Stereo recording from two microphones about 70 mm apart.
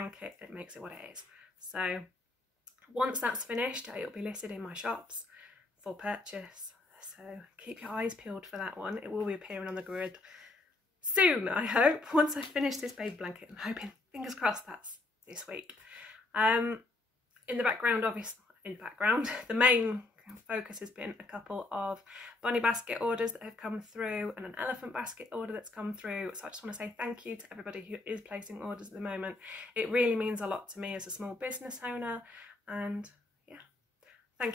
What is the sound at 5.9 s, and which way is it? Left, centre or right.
A woman's voice, centre.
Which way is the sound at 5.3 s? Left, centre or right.
Right.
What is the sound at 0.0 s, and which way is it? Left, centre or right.
A woman's voice, centre.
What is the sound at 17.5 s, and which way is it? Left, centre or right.
Speech, centre.